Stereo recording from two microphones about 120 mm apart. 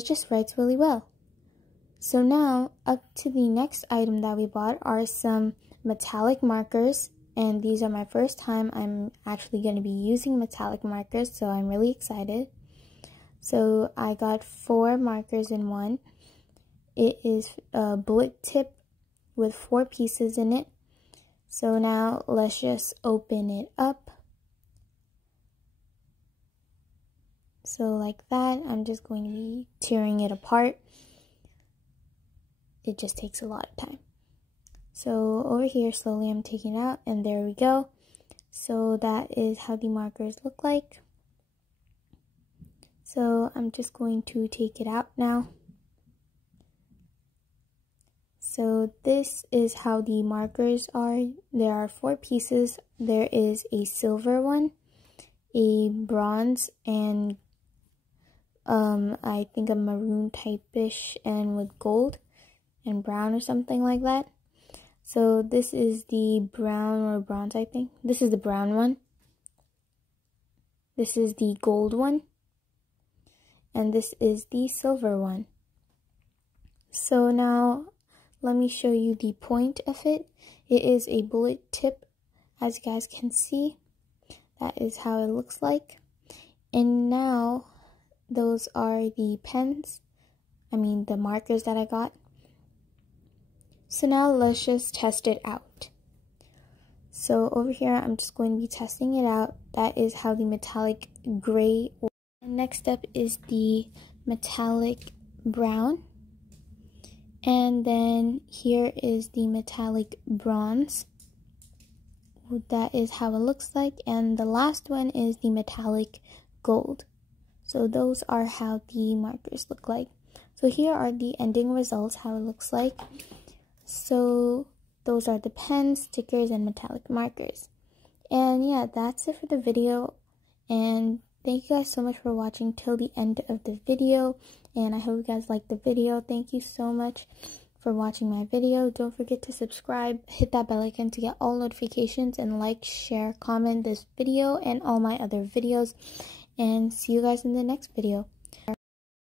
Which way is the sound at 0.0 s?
30° left (ahead or behind).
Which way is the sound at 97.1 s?
20° left (ahead or behind).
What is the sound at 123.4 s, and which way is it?
Whispering, 25° left (ahead or behind).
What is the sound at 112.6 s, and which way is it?
A woman's voice, 30° left (ahead or behind).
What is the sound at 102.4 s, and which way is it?
Speech, 55° left (ahead or behind).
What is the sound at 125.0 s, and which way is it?
Speech, 25° left (ahead or behind).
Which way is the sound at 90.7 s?
25° left (ahead or behind).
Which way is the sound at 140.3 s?
30° left (ahead or behind).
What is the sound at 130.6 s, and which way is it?
Speech, 35° left (ahead or behind).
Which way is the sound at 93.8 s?
30° left (ahead or behind).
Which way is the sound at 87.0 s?
35° left (ahead or behind).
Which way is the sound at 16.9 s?
25° left (ahead or behind).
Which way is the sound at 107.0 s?
40° left (ahead or behind).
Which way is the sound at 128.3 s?
30° left (ahead or behind).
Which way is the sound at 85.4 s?
25° left (ahead or behind).